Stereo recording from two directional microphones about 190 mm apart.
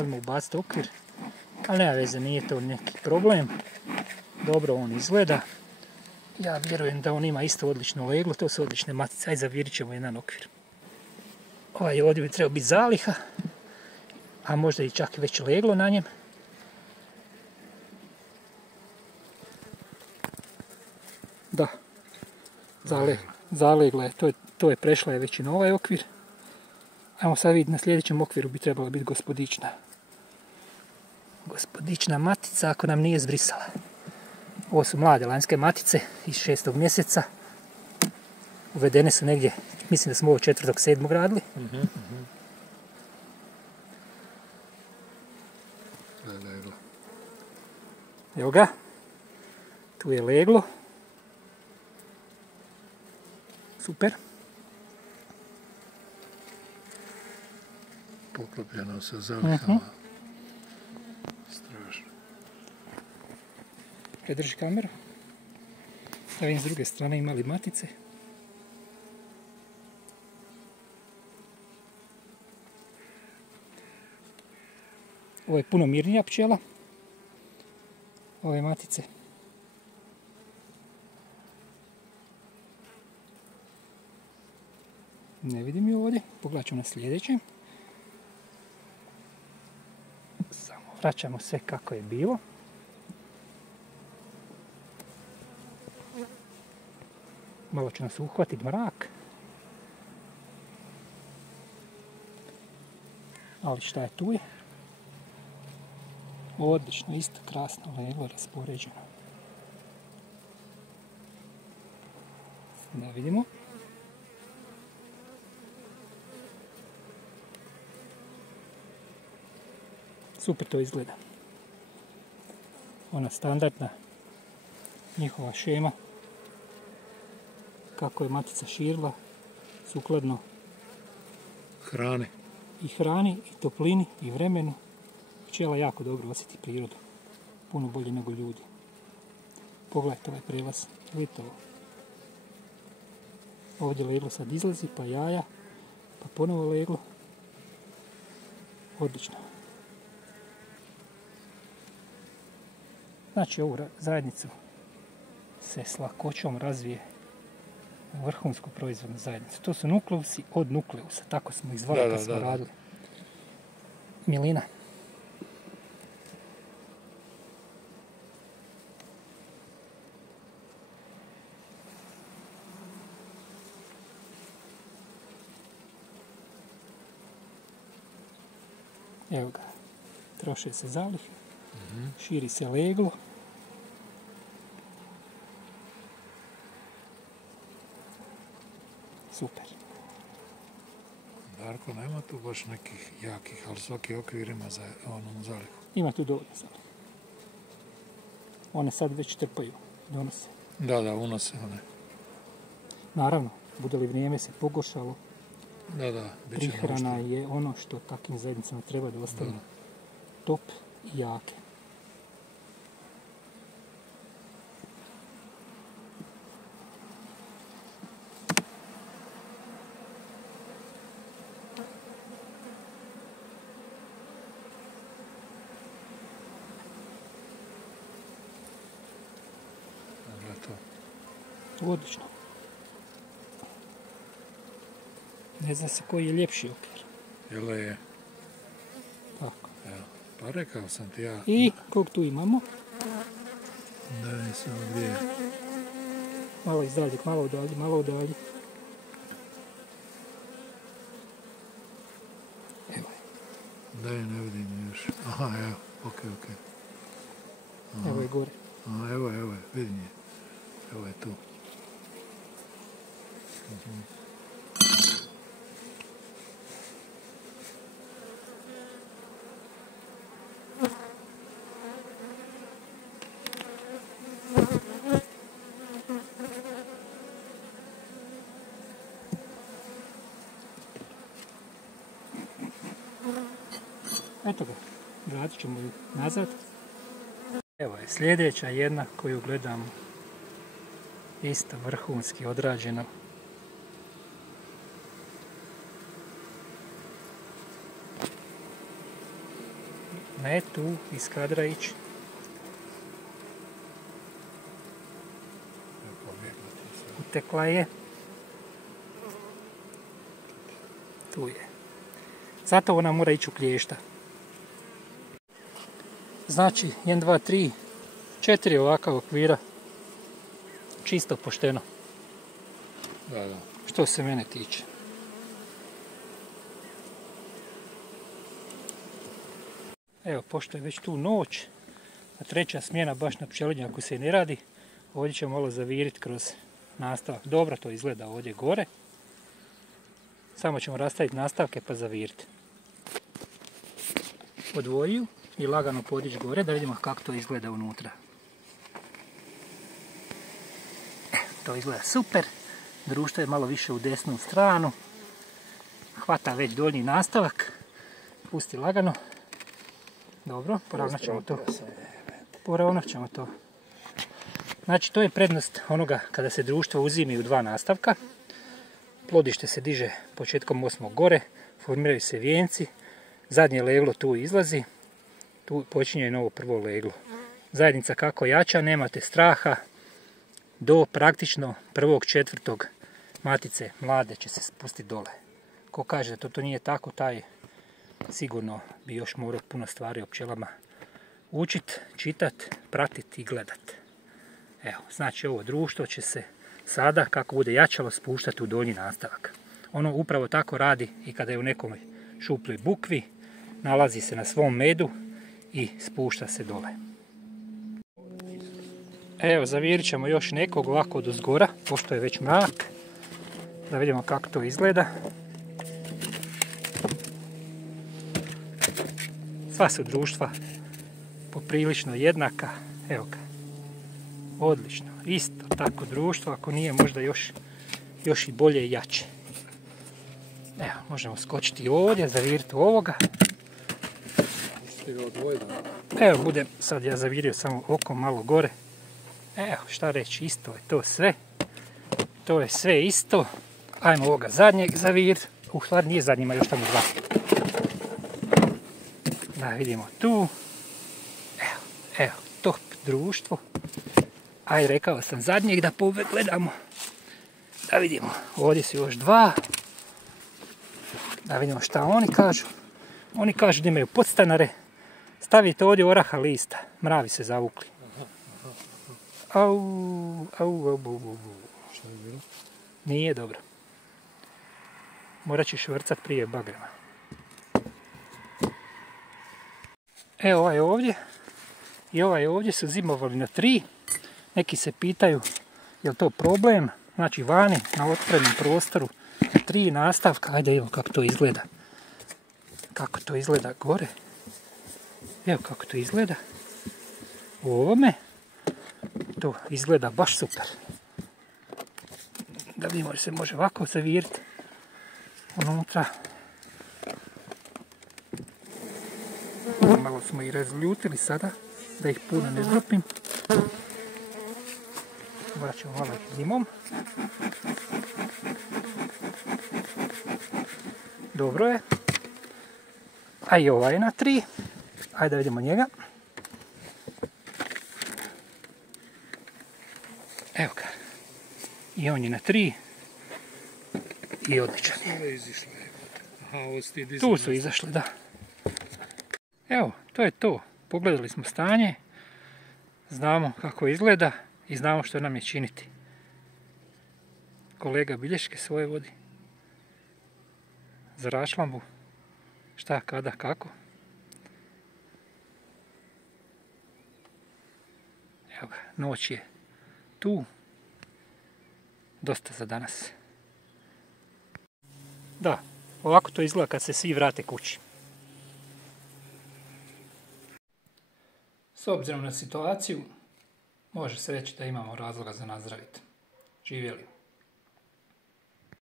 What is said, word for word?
Možemo ubaciti okvir, ali nema veze, nije to neki problem. Dobro on izgleda. Ja vjerujem da on ima isto odlično leglo, to su odlične matice. Ajde zavirit ćemo jedan okvir. Ovaj ovdje bi trebao biti zaliha, a možda i čak već leglo na njem. Da, Zale, zalegla je, to je, to je prešla je već i na ovaj okvir. Ajmo sad vidjeti, na sljedećem okviru bi trebala biti gospodična. Gospodična matica, ako nam nije zbrisala. Ovo su mlade lanjske matice iz šestog mjeseca. Uvedene su negdje, mislim da smo ovo četvrtog sedmog radili. Uh-huh, uh-huh. Leglo. Evo ga. Tu je leglo. Super. Poklopljeno sa zalihama. Uh-huh. Strašno. Kaj drži kameru? Da vidim s druge strane imali matice. Ovo je puno mirnija pčela. Ove matice. Ne vidim ju ovdje. Pogledat ću na sljedeće. Samo vraćamo sve kako je bilo. Malo će nas uhvatiti mrak. Ali šta je tu je? Odlično, isto krasno leglo raspoređeno. Da vidimo. Super to izgleda. Ona standardna njihova šema. Kako je matica širila, sukladno hrane. I hrani, i toplini, i vremenu. Pčela jako dobro osjeti prirodu. Puno bolje nego ljudi. Pogledajte ovaj prelaz. Vidite ovo. Ovdje leglo sad izlazi, pa jaja, pa ponovo leglo. Odlično. Znači ovu zajednicu se s lakoćom razvije u vrhunsku proizvodnu zajednicu. To su nukleusi od nukleusa. Tako smo ih zvali kad smo radili. Milina. Evo ga, troše se zalihe, mm-hmm. Širi se leglo. Super. Darko, nema tu baš nekih jakih, ali svaki okvir ima za onom zalihu. Ima tu dovoljno zalihu. One sad već trpaju, donose. Da, da, unose one. Naravno, bude li vrijeme se pogoršalo, da, da, prihrana je ono što takvim zajednicama treba da ostane top i jake. Odlično. Ne zna se koji je ljepši okvir. Jel je? Tako. Evo, pa rekao sam ti ja. I kog tu imamo? Da ne sam gdje. Malo izdalje, malo udalje, malo udalje. Evo je. Da je ne vidim još. Aha, evo, okej, okay, okej. Okay. Evo je gore. Aha, evo je, evo je, vidim je. Evo je tu. Uh-huh. Eto ga, vratit ćemo ju nazad. Evo je sljedeća jedna koju gledamo. Isto vrhunski odrađeno. Ne tu, iz kadra ići. Utekla je. Tu je. Zato ona mora ići u klješta. Znači, jedan, dva, tri, četiri ovakav okvira. Čisto pošteno. Da, da. Što se mene tiče. Evo, pošto je već tu noć, a treća smjena baš na pčelinjaku se ne radi, ovdje ćemo malo zaviriti kroz nastavak. Dobro to izgleda ovdje gore. Samo ćemo rastaviti nastavke pa zaviriti. Odvojiju i lagano podići gore da vidimo kako to izgleda unutra. To izgleda super. Društvo je malo više u desnu stranu. Hvata već donji nastavak. Pusti lagano. Dobro, poravnat ćemo to. Poravnat ćemo to. Znači, to je prednost onoga kada se društvo uzimi u dva nastavka. Plodište se diže početkom osmog gore, formiraju se vijenci, zadnje leglo tu izlazi, tu počinje novo prvo leglo. Zajednica kako jača, nemate straha, do praktično prvog četvrtog matice mlade će se spustiti dole. Ko kaže da to, to nije tako, taj sigurno bi još morao puno stvari o pčelama učit, čitat, pratit i gledat. Evo, znači ovo društvo će se sada, kako bude jačalo, spuštati u donji nastavak. Ono upravo tako radi i kada je u nekom šupljoj bukvi, nalazi se na svom medu i spušta se dole. Evo, zavirit ćemo još nekog ovako od uzgora, pošto je već mrak, da vidimo kako to izgleda. Sva su društva poprilično jednaka, evo ga, odlično, isto tako društvo, ako nije možda još, još i bolje i jače. Evo, možemo skočiti ovdje, zaviriti ovoga. Evo, budem sad ja zavirio samo oko malo gore. Evo, šta reći, isto je to sve. To je sve isto. Ajmo ovoga zadnjeg zaviriti. U stvari nije zadnji, ima još tamo dva. Da vidimo tu. Evo, evo, top društvo. Aj, rekao sam zadnjeg da pogledamo. Da vidimo, ovdje su još dva. Da vidimo šta oni kažu. Oni kažu da imaju podstanare. Stavite ovdje oraha lista. Mravi se zavukli. Au, au, au, au, au. Šta je bilo? Nije dobro. Morat ćeš vrcat prije bagrema. Evo ovaj ovdje i ovaj ovdje su zimovali na tri. Neki se pitaju je li to problem. Znači vani na otvorenom prostoru tri nastavka. Ajde vidimo kako to izgleda. Kako to izgleda gore. Evo kako to izgleda. U ovome to izgleda baš super. Da vidimo da se može ovako zaviriti unutra. Malo smo i razljutili sada, da ih puno ne dropim. Morat ćemo malo zimom. Dobro je. A i ovaj je na tri. Ajde da vidimo njega. Evo ga. I on je na tri. I odličan je. Tu su izašli, da. Evo, to je to. Pogledali smo stanje. Znamo kako izgleda i znamo što nam je činiti. Kolega bilješke svoje vodi. Za rašlambu. Šta, kada, kako. Evo ga, noć je tu. Dosta za danas. Da, ovako to izgleda kad se svi vrate kući. S obzirom na situaciju, može se reći da imamo razloga za nazdraviti. Živjeli.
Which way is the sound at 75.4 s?
45° left (ahead or behind).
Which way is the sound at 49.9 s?
20° left (ahead or behind).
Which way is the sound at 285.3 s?
35° left (ahead or behind).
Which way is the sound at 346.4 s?
5° left (ahead or behind).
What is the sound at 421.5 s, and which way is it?
Speech, centre (ahead or behind).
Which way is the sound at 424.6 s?
Centre (ahead or behind).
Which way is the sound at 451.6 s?
5° left (ahead or behind).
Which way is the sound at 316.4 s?
25° left (ahead or behind).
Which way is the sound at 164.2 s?
25° right (ahead or behind).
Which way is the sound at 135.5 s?
30° left (ahead or behind).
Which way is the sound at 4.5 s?
10° left (ahead or behind).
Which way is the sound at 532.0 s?
Centre (ahead or behind).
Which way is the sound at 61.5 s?
5° right (ahead or behind).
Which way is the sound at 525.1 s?
15° left (ahead or behind).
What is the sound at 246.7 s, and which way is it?
Bee, 35° left (ahead or behind).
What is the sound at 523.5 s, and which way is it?
Speech, 5° left (ahead or behind).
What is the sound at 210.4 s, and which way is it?
Speech, 25° left (ahead or behind).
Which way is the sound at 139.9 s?
25° left (ahead or behind).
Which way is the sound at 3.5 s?
40° left (ahead or behind).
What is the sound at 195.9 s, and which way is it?
Speech, 25° left (ahead or behind).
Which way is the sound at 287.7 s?
10° left (ahead or behind).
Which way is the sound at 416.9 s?
40° left (ahead or behind).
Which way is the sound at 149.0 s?
30° left (ahead or behind).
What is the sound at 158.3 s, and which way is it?
Speech, 5° right (ahead or behind).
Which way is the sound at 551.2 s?
5° left (ahead or behind).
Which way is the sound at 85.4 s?
50° left (ahead or behind).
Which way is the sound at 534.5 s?
15° left (ahead or behind).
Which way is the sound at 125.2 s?
35° left (ahead or behind).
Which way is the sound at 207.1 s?
20° left (ahead or behind).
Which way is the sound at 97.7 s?
5° right (ahead or behind).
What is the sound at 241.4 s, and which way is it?
Bee, 40° left (ahead or behind).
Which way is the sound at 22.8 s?
20° left (ahead or behind).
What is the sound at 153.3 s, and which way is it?
Speech, 25° left (ahead or behind).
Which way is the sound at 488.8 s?
10° left (ahead or behind).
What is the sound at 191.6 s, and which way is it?
Speech, centre (ahead or behind).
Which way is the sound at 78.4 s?
50° left (ahead or behind).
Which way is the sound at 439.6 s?
Centre (ahead or behind).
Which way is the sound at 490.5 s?
30° left (ahead or behind).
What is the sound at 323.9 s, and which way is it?
Bee, 15° left (ahead or behind).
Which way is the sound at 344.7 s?
5° left (ahead or behind).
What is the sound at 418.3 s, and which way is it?
Music, 70° left (ahead or behind).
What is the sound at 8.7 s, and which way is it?
Speech, centre (ahead or behind).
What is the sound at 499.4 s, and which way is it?
Speech, 5° right (ahead or behind).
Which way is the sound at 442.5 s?
Centre (ahead or behind).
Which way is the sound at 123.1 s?
30° left (ahead or behind).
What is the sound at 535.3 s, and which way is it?
Speech, 60° left (ahead or behind).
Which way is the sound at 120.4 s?
30° left (ahead or behind).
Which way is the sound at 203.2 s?
20° left (ahead or behind).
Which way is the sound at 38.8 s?
10° left (ahead or behind).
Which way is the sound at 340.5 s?
Centre (ahead or behind).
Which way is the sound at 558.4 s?
5° left (ahead or behind).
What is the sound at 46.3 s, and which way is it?
Bee, 20° right (ahead or behind).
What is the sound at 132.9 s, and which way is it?
Bee, 30° left (ahead or behind).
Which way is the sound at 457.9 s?
Centre (ahead or behind).